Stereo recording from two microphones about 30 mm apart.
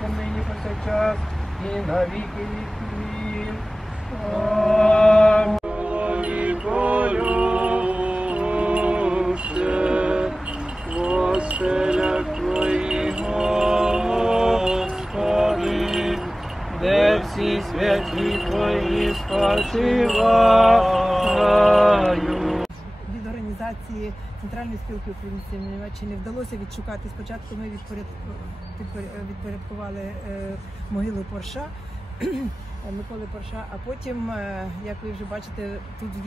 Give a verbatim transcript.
ныне сейчас и на веки веков. Аминь. Николюше, Господа Твоего, Господи, де всі святі Твої спочивають. Від організації Центральної спілки українців Німеччини вдалося відшукати. Спочатку ми відпорядкували могилу Порша, Миколи Порша, а потім, як ви вже бачите, тут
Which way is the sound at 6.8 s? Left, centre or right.
Right.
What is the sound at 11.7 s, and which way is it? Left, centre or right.
Music, right.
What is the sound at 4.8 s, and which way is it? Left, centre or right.
Mantra, left.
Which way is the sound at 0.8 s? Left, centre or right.
Centre.